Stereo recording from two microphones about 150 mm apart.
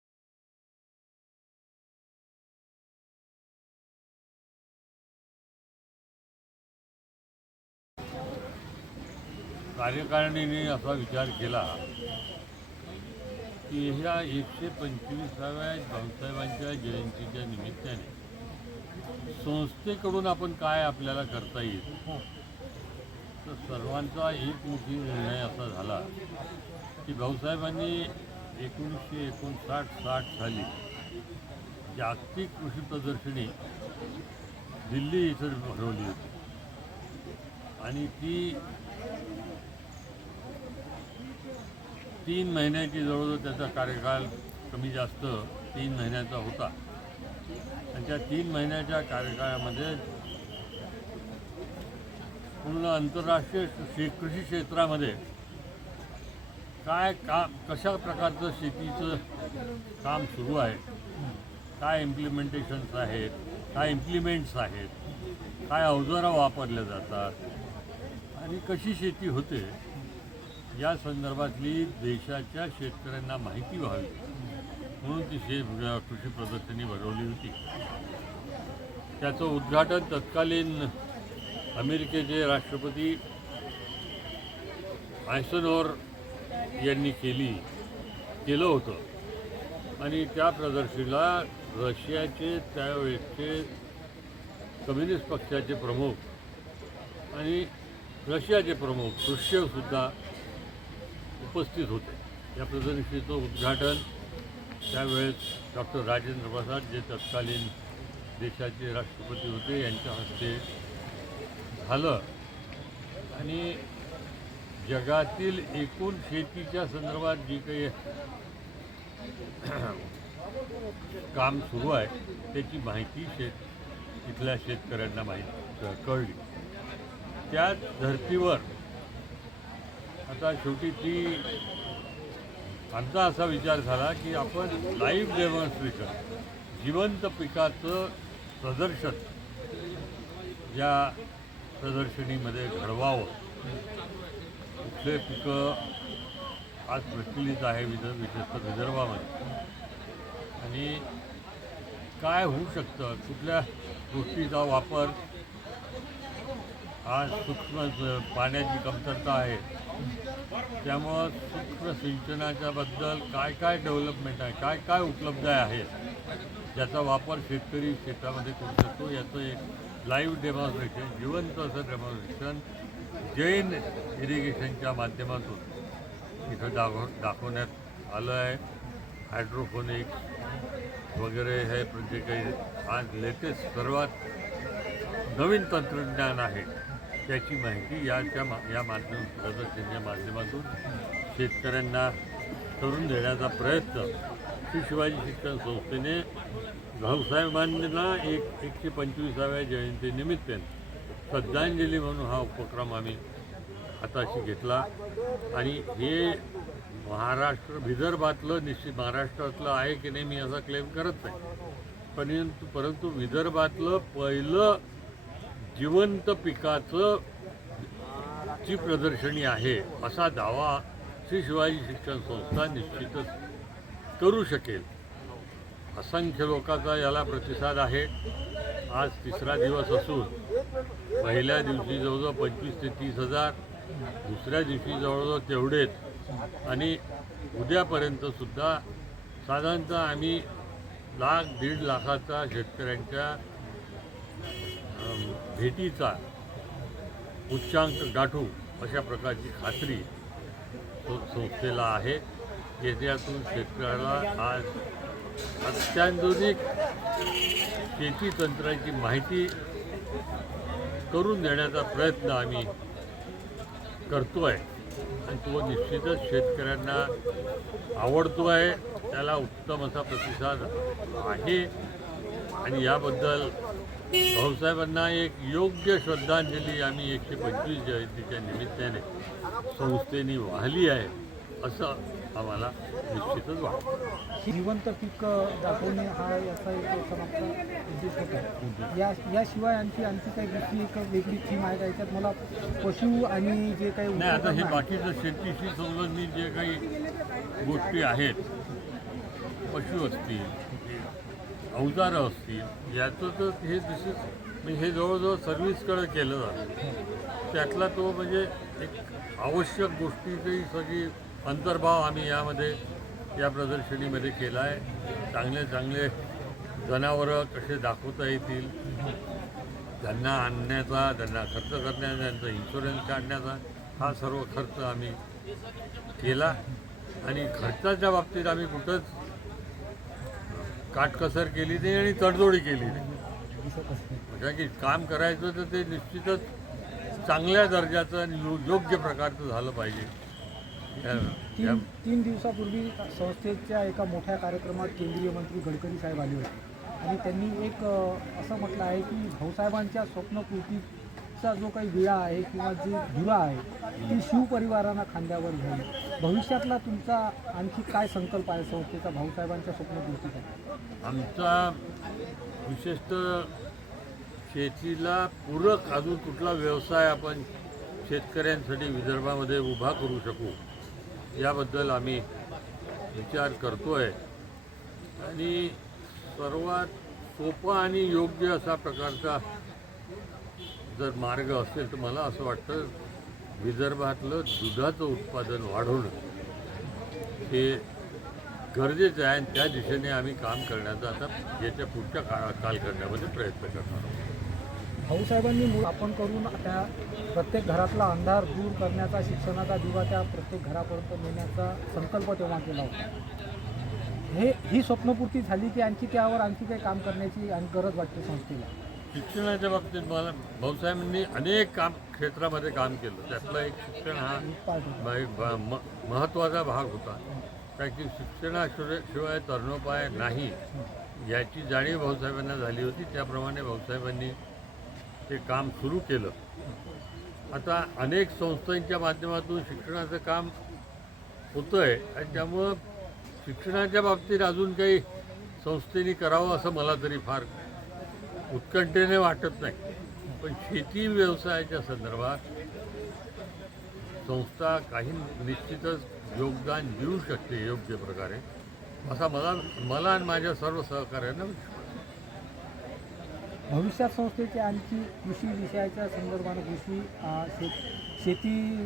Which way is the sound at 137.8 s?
10° right (ahead or behind).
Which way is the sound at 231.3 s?
5° right (ahead or behind).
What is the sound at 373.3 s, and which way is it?
Speech, 10° right (ahead or behind).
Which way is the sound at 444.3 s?
10° right (ahead or behind).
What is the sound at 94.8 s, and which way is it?
Speech, 5° right (ahead or behind).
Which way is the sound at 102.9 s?
10° right (ahead or behind).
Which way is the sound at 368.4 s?
10° right (ahead or behind).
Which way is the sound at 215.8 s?
10° right (ahead or behind).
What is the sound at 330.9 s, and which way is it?
A man's voice, 5° right (ahead or behind).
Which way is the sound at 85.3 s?
Centre (ahead or behind).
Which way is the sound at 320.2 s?
5° right (ahead or behind).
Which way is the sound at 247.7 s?
5° right (ahead or behind).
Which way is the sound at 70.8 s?
10° left (ahead or behind).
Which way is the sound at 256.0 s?
5° right (ahead or behind).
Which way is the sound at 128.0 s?
15° right (ahead or behind).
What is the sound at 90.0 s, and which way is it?
A man's voice, 5° right (ahead or behind).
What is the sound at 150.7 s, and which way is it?
Speech, 10° right (ahead or behind).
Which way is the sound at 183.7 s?
10° right (ahead or behind).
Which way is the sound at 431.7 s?
10° right (ahead or behind).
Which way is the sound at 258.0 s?
5° right (ahead or behind).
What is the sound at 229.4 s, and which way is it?
A man's voice, 5° right (ahead or behind).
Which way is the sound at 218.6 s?
10° right (ahead or behind).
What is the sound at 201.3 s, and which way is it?
Speech, 10° right (ahead or behind).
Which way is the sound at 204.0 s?
10° right (ahead or behind).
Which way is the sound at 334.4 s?
5° right (ahead or behind).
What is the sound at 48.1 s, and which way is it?
A man's voice, centre (ahead or behind).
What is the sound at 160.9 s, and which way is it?
Speech, 15° right (ahead or behind).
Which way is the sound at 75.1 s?
5° left (ahead or behind).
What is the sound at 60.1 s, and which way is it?
A man's voice, centre (ahead or behind).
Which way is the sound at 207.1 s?
10° right (ahead or behind).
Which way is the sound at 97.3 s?
5° right (ahead or behind).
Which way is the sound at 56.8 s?
Centre (ahead or behind).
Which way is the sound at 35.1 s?
5° left (ahead or behind).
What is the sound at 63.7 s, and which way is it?
A man's voice, 5° left (ahead or behind).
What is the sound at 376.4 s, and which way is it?
Speech, 10° right (ahead or behind).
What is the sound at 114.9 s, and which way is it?
Speech, 5° right (ahead or behind).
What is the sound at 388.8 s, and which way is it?
Speech, 10° right (ahead or behind).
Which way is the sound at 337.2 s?
5° right (ahead or behind).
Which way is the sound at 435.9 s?
5° right (ahead or behind).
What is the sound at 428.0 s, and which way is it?
Speech, 10° right (ahead or behind).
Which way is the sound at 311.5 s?
5° right (ahead or behind).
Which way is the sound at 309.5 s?
5° right (ahead or behind).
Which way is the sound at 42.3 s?
5° left (ahead or behind).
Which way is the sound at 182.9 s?
5° right (ahead or behind).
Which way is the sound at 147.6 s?
10° right (ahead or behind).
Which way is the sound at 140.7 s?
15° right (ahead or behind).